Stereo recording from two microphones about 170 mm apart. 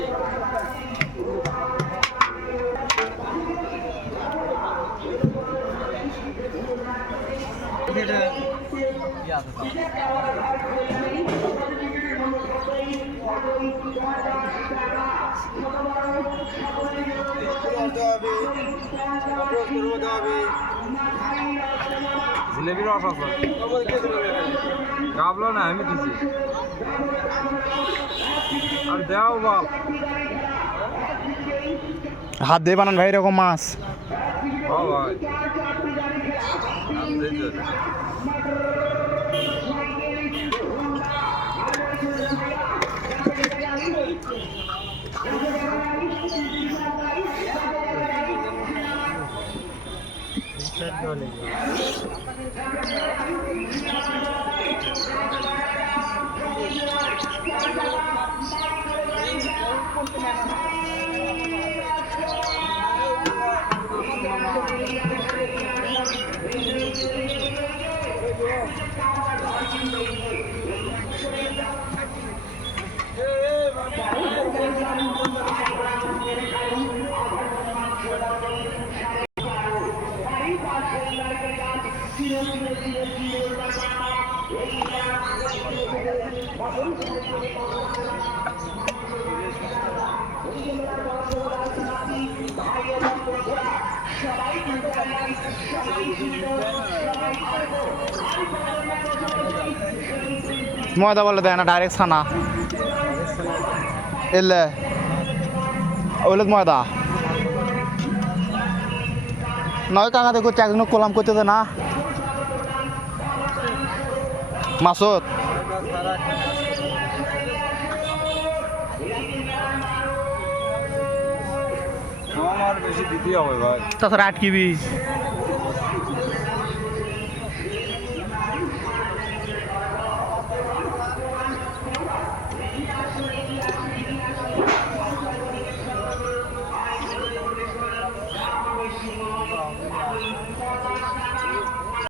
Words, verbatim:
জিলেবি রস আছে গাবলো না আমি দিচ্ছি আর দেও বাপ হাত দিয়ে বানান ভাই এরকম মাছ ও ভাই ময়দা বলে দেয় না ডাইরেক্ট ছানা এলে ওইলে ময়দা নয় কাকা দেখো একজন কোলাম করতে দে না মাসুদ আমার বেশি দিতে হবে ভাই তাছাড়া আটকিবি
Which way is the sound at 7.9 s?
75° left (ahead or behind).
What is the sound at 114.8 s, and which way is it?
Speech, 10° left (ahead or behind).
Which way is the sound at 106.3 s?
10° left (ahead or behind).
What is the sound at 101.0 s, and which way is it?
Speech, 10° left (ahead or behind).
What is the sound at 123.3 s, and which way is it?
Speech, 35° left (ahead or behind).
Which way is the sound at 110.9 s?
15° left (ahead or behind).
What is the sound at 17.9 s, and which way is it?
Music, 50° left (ahead or behind).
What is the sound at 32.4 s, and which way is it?
A man's voice, 15° left (ahead or behind).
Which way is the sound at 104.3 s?
10° left (ahead or behind).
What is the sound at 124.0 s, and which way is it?
Speech, centre (ahead or behind).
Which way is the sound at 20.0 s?
30° left (ahead or behind).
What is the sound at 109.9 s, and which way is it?
Speech, 5° right (ahead or behind).